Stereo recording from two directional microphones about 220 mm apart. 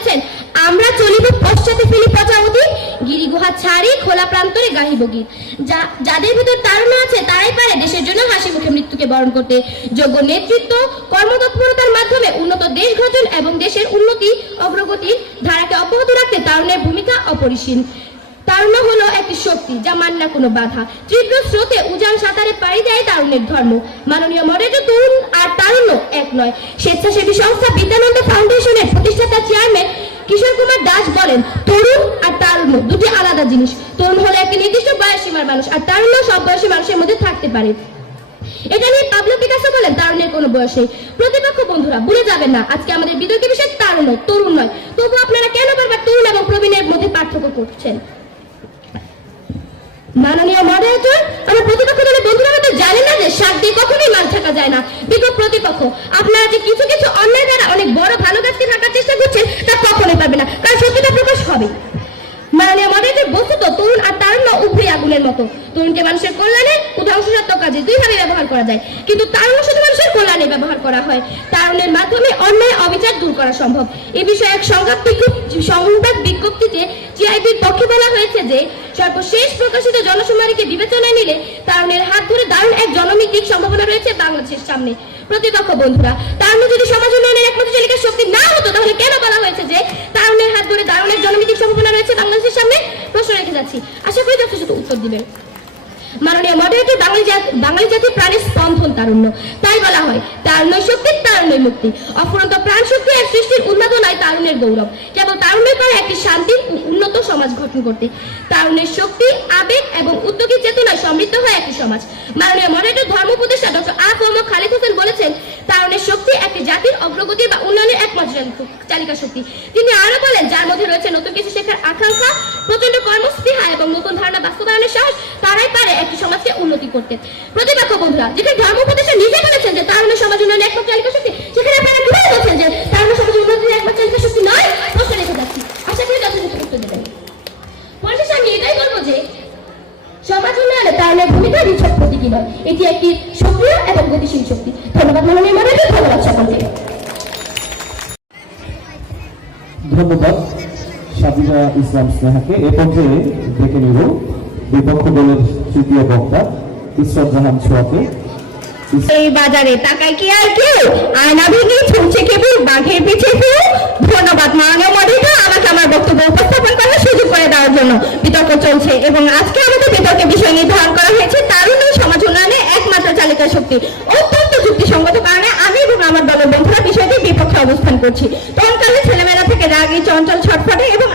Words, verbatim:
আমরা চলিব পশ্চাতে ফেলি প্রজাপতি, গিরিগুহা ছাড়ি খোলা প্রান্তরে গাহিব গীত। যাদের ভিতর তারুণ্য আছে তারাই পারে দেশের জন্য হাসি মুখে মৃত্যুকে বরণ করতে। যোগ্য নেতৃত্ব, কর্মতৎপরতার মাধ্যমে উন্নত দেশ গঠন এবং দেশের উন্নতি অগ্রগতির ধারাকে অব্যাহত রাখতে তারুণ্যের ভূমিকা অপরিসীম। তারুণ্য হলো একটি শক্তি যা মানে না কোনো বাধা। তীব্র স্রোতে উজান সাঁতারে পাড়ি দেয় তারুণ্যের ধর্ম। মাননীয় মডেলের তরুণ আর তারুণ্য এক নয়। স্বেচ্ছাসেবী সংস্থা বিদ্যানন্দ ফাউন্ডেশনের প্রতিষ্ঠাতা চেয়ারম্যান কিশোর কুমার দাস বলেন, তরুণ আর তারুণ্য দুটি আলাদা জিনিস। তরুণ হলো একটি নির্দিষ্ট বয়সীমার মানুষ, আর তারুণ্য সব বয়সী মানুষের মধ্যে থাকতে পারে। এটা নিয়ে পাবলো পিকাসো বলেন, তারুণ্যের কোনো বয়স নেই। প্রতিপক্ষ বন্ধুরা ভুলে যাবেন না, আজকে আমাদের বিতর্কের বিষয় তারুণ্য, তরুণ নয়। তবু আপনারা কেন বারবার তরুণ এবং প্রবীণের মধ্যে পার্থক্য করছেন? মাননীয় মডারেটর, আমার প্রতিপক্ষ দলের বন্ধুরা হয়তো জানেন না যে শাক দিয়ে কখনোই মাছ ঢাকা যায় না। বিগত প্রতিপক্ষ, আপনারা যে কিছু কিছু অন্যায় দ্বারা অনেক বড় ভালো কাজকে ঢাকার চেষ্টা করছেন তা কখনোই পারবে না, কারণ সত্যিটা প্রকাশ হবে। মাননীয় মডারেটর, বস্তুত তরুণ আর তারুণ্য উভয় আগুনের মতো। তরুণকে মানুষের কল্যাণে ও ধ্বংসযত্ন কাজে দুইভাবে ব্যবহার করা যায়, কিন্তু তারুণ্য শুধু মানুষের কল্যাণে ব্যবহার করা হয়। তারুণ্যের মাধ্যমে অন্যায় অবিচার দূর করা সম্ভব। এ বিষয়ে এক সংবাদ সংবাদ বিজ্ঞপ্তিতে টিআইবির পক্ষে বলা হয়েছে যে সর্বশেষ প্রকাশিত জনশুমারিকে বিবেচনায় নিলে তারুণ্যের হাত ধরে দারুণ এক জনমিতিক সম্ভাবনা রয়েছে বাংলাদেশের সামনে। প্রতিপক্ষ বন্ধুরা, তারুণ্য যদি সমাজ উন্নয়নের একমাত্র চালিকা শক্তি না হতো তাহলে কেন বলা হয়েছে যে তারুণ্যের হাত ধরে দারুণ এক জনমিতিক সম্ভাবনা রয়েছে বাংলাদেশের সামনে? প্রশ্ন রেখে যাচ্ছি, আশা করি যথেষ্ট উত্তর দিবেন। মাননীয় মডারেটর, বাঙালি জাতির প্রাণের স্পন্দন তারুণ্য। তাই বলা হয় তারুণ্যই শক্তি, তারুণ্যই মুক্তি। অফুরন্ত প্রাণ শক্তি আর সৃষ্টির উন্মাদনায় তারুণ্যের গৌরব। কেবল তারুণ্যের পারে একটি শান্তির উন্নত সমাজ গঠন করতে। তারুণ্যের শক্তি, আবেগ এবং উদ্যোগী চেতনায় সমৃদ্ধ হয় একটি সমাজ। মাননীয় মডারেটর, ধর্ম উপদেষ্টা ডক্টর আ ক ম খালিদ হোসেন বলেছেন, তারুণ্যের শক্তি একটি জাতির অগ্রগতি বা উন্নয়নের একমাত্র চালিকা শক্তি। তিনি আরো বলেন, যার মধ্যে রয়েছে নতুন কিছু শেখার আকাঙ্ক্ষা, প্রচন্ড কর্মস্পৃহা এবং নতুন ধারণা বাস্তবায়নের সাহস, তারাই পারে একটি সমাজকে উন্নতি করতে। প্রতিপক্ষ বন্ধুরা, যেখানে ধর্ম উপদেষ্টা নিজে বলেছেন যে তারুণ্য সমাজ উন্নয়নের একমাত্র চালিকা শক্তি, সেখানে আপনারা কিভাবে বলছেন যে তারুণ্য সমাজ উন্নয়নের একমাত্র চালিকা শক্তি নয়? প্রশ্ন রেখে যাচ্ছি, আশা করি যথেষ্ট উত্তর দেবেন। পরিশেষে আমি এটাই বলবো যে সমাজ উন্নয়নে তারুণ্যের ভূমিকা নিছক প্রতীকী নয়, এটি একটি সক্রিয় এবং গতিশীল শক্তি। ধন্যবাদ মাননীয় মডারেটর, ধন্যবাদ সকলকে। ধন্যবাদ সাবিনা ইসলাম স্নেহাকে। এ পর্যায়ে দেখে নিব বিপক্ষ দলের তৃতীয় বক্তা ইসরাত জাহান ছোয়াকে। এই বাজারে তাকায় কি আর কেউ, আয়না ভেঙে ছুটছে কেবল বাঘের পিছে কেউ। ধন্যবাদ মাননীয় মডারেটর, আমাকে আমার বক্তব্য উপস্থাপন করার সুযোগ করে দেওয়ার জন্য। বিতর্ক চলছে এবং আজকে আমাদের বিতর্কের বিষয় নির্ধারণ করা হয়েছে তারুণ্য সমাজ উন্নয়নে একমাত্র চালিকা শক্তি। অত্যন্ত যুক্তিসঙ্গত কারণে আমি এবং আমার দলের বন্ধুরা বিষয়টির বিপক্ষে অবস্থান করছি। তৎকালীন ছেলেমেয়েরা থেকে রাগী, চঞ্চল, ছটফটে এবং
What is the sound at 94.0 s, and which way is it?
Speech, 45° left (ahead or behind).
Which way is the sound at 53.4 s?
40° left (ahead or behind).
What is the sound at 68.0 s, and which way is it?
A woman's voice, 40° left (ahead or behind).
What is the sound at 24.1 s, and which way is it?
A woman's voice, 45° left (ahead or behind).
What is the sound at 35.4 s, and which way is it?
A woman's voice, 45° left (ahead or behind).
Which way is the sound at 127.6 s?
45° left (ahead or behind).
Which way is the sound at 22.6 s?
45° left (ahead or behind).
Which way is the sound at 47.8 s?
45° left (ahead or behind).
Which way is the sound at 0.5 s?
45° left (ahead or behind).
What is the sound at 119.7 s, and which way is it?
A woman's voice, 40° left (ahead or behind).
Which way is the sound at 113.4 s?
40° left (ahead or behind).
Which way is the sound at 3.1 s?
45° left (ahead or behind).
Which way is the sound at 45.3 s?
40° left (ahead or behind).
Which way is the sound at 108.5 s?
40° left (ahead or behind).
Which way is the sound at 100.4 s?
45° left (ahead or behind).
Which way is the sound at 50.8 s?
45° left (ahead or behind).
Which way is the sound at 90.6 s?
40° left (ahead or behind).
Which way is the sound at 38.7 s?
45° left (ahead or behind).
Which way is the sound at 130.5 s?
50° left (ahead or behind).